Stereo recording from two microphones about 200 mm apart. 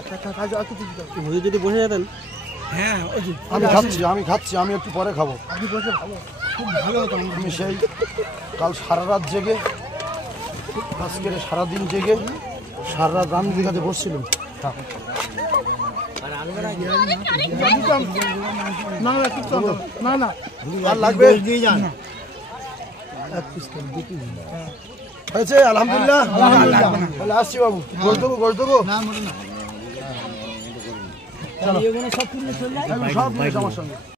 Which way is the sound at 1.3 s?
25° right (ahead or behind).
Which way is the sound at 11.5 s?
Centre (ahead or behind).